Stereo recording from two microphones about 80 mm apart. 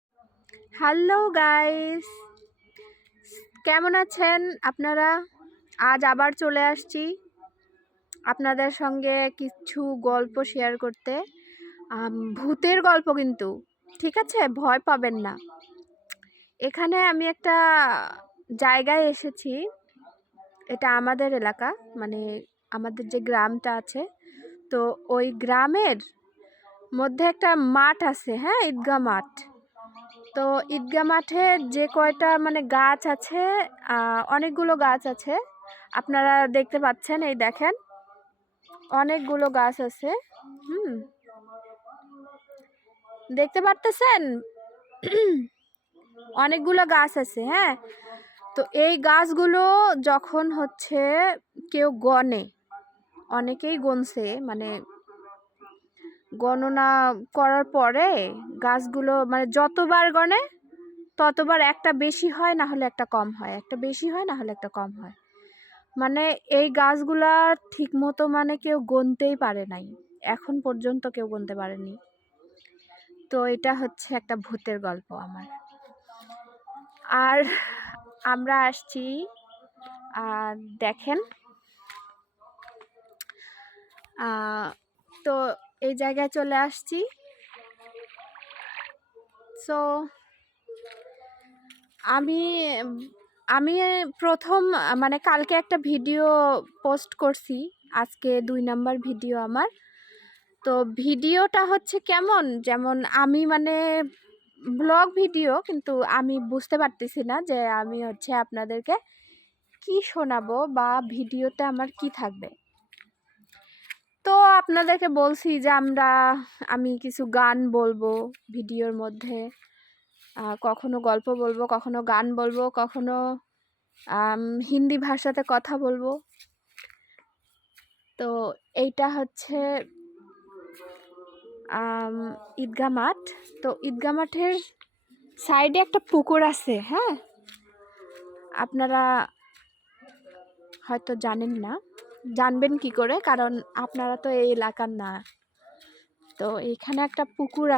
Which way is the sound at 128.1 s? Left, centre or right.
Left.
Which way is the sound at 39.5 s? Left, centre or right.
Left.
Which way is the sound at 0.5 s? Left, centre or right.
Left.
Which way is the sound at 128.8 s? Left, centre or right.
Left.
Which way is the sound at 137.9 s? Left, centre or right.
Left.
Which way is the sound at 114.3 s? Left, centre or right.
Left.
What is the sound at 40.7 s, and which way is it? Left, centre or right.
Speech, left.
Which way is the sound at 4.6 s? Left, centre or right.
Left.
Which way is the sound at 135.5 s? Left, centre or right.
Left.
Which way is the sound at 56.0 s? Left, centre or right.
Left.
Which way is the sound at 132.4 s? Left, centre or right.
Left.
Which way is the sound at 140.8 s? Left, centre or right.
Left.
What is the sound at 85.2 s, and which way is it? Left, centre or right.
A woman's voice, left.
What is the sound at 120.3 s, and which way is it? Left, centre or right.
A woman's voice, left.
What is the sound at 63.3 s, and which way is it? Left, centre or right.
A woman's voice, left.